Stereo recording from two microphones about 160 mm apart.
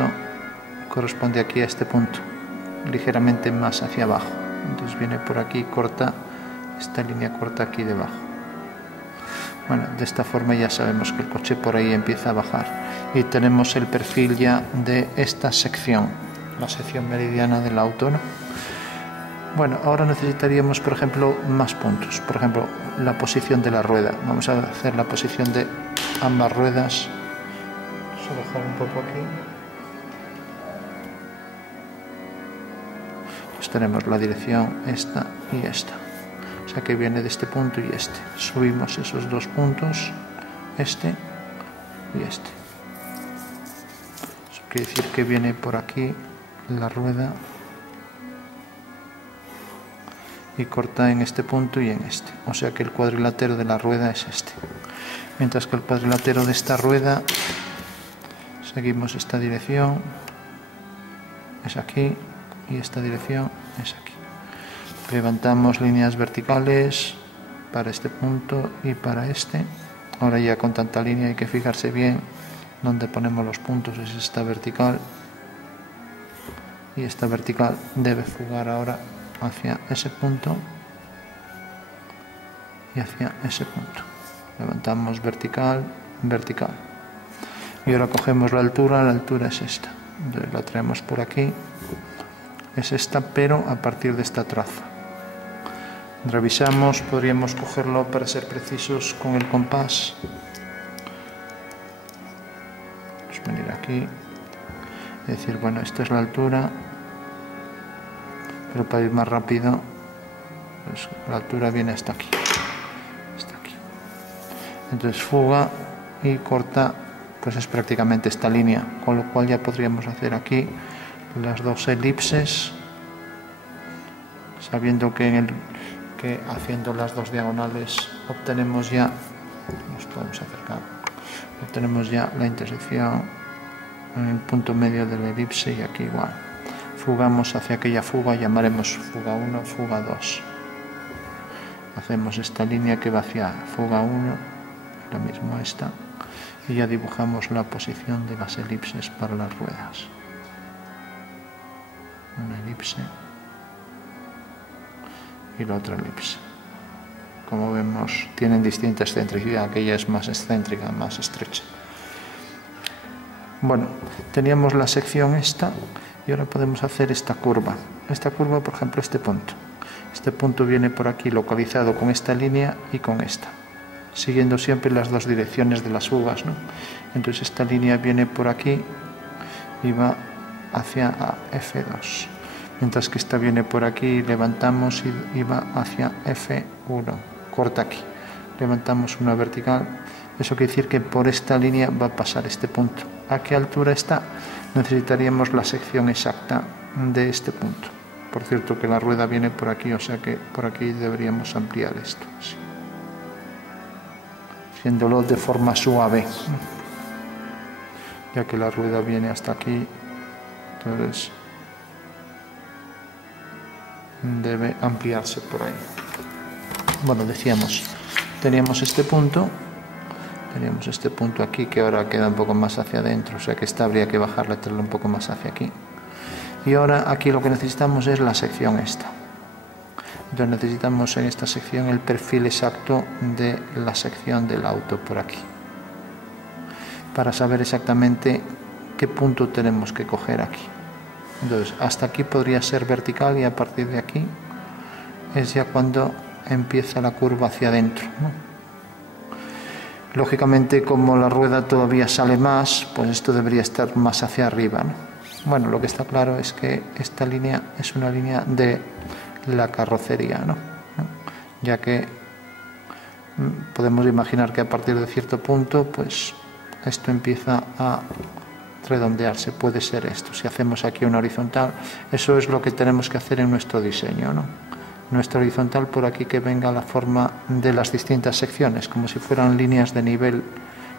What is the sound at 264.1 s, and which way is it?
Speech, centre (ahead or behind).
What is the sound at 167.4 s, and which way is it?
Speech, 25° left (ahead or behind).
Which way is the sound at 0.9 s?
Centre (ahead or behind).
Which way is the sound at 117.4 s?
Centre (ahead or behind).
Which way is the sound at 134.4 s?
Centre (ahead or behind).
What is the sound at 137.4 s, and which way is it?
Speech, centre (ahead or behind).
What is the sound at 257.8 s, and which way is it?
Speech, centre (ahead or behind).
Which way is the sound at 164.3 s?
Centre (ahead or behind).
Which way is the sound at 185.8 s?
Centre (ahead or behind).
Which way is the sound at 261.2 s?
Centre (ahead or behind).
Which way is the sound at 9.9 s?
Centre (ahead or behind).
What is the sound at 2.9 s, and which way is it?
Speech, centre (ahead or behind).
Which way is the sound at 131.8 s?
Centre (ahead or behind).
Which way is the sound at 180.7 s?
Centre (ahead or behind).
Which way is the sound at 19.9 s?
Centre (ahead or behind).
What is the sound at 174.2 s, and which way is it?
Speech, centre (ahead or behind).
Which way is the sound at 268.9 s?
Centre (ahead or behind).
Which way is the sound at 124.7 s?
Centre (ahead or behind).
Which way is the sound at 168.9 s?
Centre (ahead or behind).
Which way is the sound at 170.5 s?
Centre (ahead or behind).